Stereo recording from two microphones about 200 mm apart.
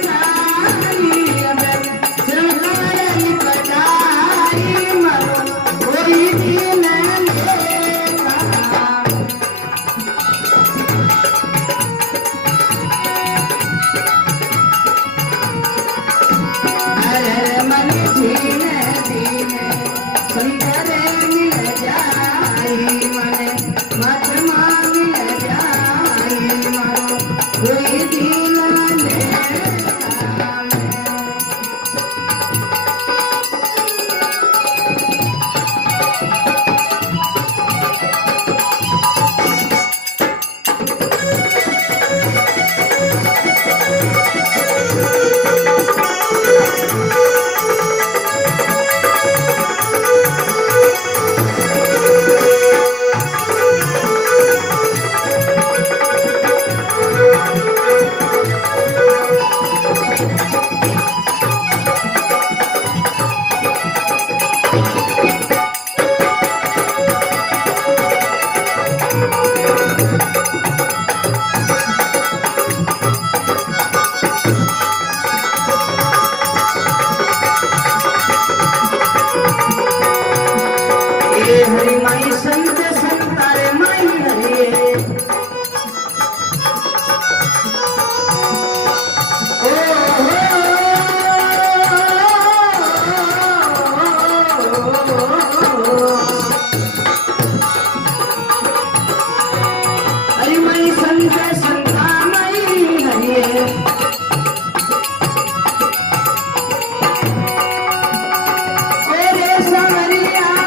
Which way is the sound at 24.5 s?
30° left (ahead or behind).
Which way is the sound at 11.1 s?
35° left (ahead or behind).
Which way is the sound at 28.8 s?
30° left (ahead or behind).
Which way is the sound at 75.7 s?
Centre (ahead or behind).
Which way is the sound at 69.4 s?
Centre (ahead or behind).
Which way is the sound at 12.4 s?
30° left (ahead or behind).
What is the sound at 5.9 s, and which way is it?
Music, 15° left (ahead or behind).